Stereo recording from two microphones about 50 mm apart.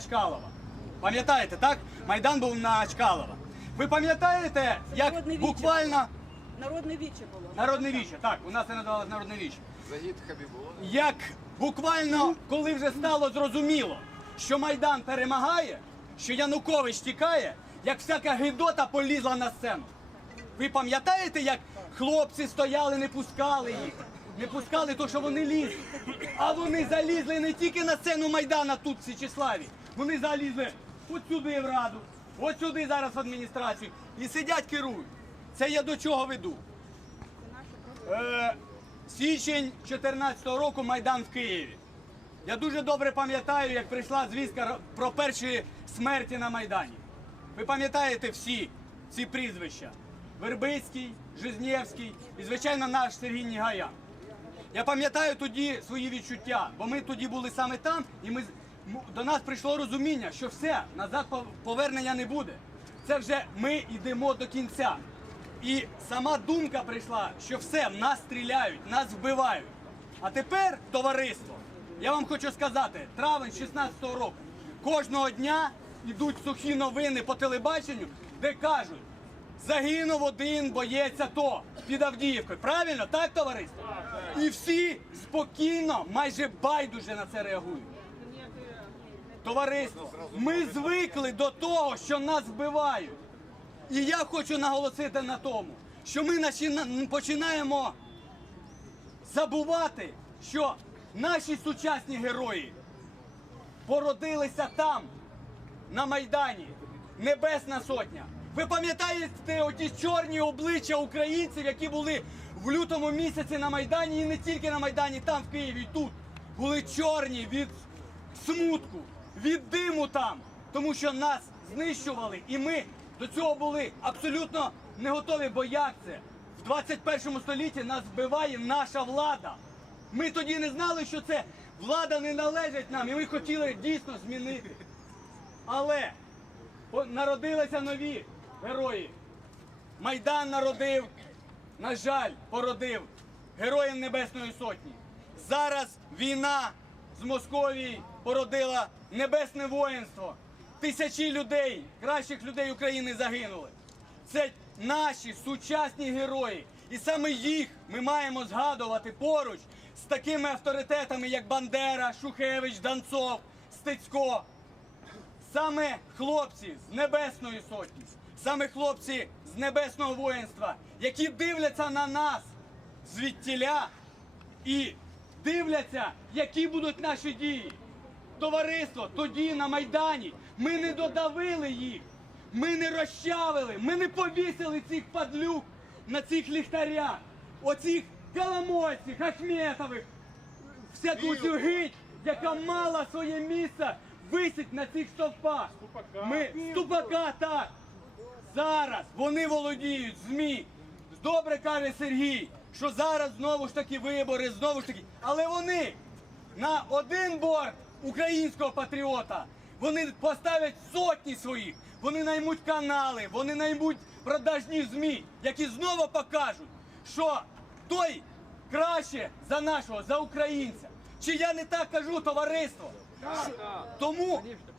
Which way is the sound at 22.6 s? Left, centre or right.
Centre.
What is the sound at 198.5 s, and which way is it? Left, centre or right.
A man's voice, centre.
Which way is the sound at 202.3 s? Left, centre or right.
Centre.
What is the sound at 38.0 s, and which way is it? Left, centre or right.
A man's voice, centre.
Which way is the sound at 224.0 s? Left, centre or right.
Centre.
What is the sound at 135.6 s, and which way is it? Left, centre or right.
A man's voice, centre.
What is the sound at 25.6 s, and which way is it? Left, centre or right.
Speech, centre.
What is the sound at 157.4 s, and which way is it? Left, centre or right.
A man's voice, centre.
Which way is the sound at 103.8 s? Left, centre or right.
Centre.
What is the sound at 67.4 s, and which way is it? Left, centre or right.
A man's voice, centre.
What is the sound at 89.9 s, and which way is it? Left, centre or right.
A man's voice, centre.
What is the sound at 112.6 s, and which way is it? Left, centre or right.
A man's voice, centre.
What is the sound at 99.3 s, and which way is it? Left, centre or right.
A man's voice, centre.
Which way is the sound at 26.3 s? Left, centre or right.
Centre.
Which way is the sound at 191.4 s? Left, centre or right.
Right.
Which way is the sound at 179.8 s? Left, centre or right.
Centre.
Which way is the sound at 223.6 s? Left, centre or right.
Centre.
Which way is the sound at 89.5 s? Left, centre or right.
Centre.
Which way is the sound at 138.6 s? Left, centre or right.
Left.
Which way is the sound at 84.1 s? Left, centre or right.
Centre.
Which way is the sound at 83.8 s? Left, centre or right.
Centre.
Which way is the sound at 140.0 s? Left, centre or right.
Centre.